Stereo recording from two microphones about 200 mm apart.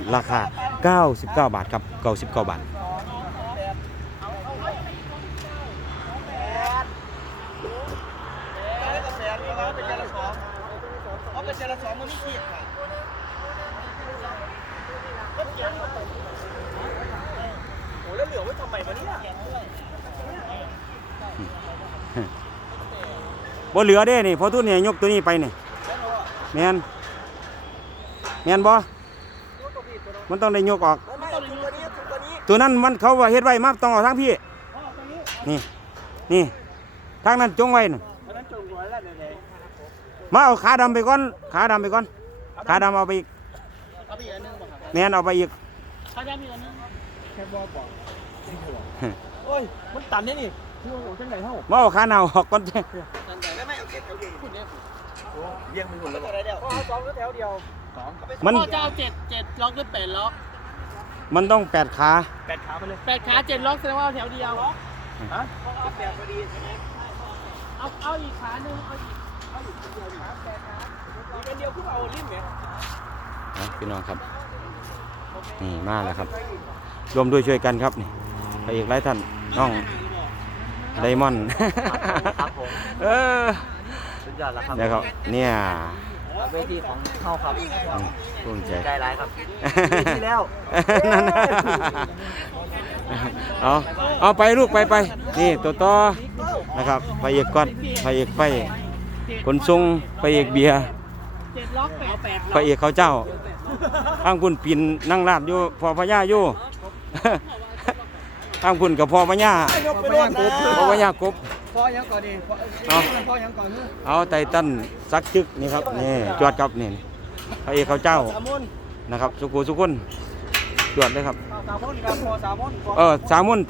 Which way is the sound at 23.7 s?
5° right (ahead or behind).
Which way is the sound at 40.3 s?
15° right (ahead or behind).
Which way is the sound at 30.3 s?
15° right (ahead or behind).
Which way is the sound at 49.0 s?
5° right (ahead or behind).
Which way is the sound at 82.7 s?
10° right (ahead or behind).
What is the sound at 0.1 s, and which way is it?
Speech, 15° left (ahead or behind).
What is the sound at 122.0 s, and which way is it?
Speech, 15° left (ahead or behind).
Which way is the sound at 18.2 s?
15° right (ahead or behind).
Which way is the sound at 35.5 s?
10° right (ahead or behind).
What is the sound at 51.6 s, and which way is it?
Speech, 15° right (ahead or behind).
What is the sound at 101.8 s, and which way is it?
Speech, 35° right (ahead or behind).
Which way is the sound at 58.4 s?
20° right (ahead or behind).